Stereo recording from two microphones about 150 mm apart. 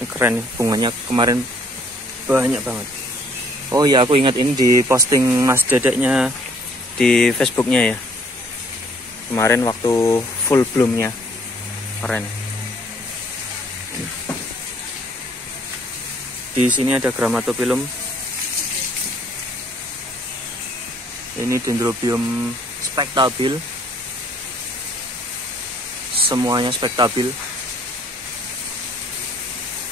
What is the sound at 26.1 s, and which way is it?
Speech, 25° right (ahead or behind).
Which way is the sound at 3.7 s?
30° right (ahead or behind).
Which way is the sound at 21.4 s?
20° right (ahead or behind).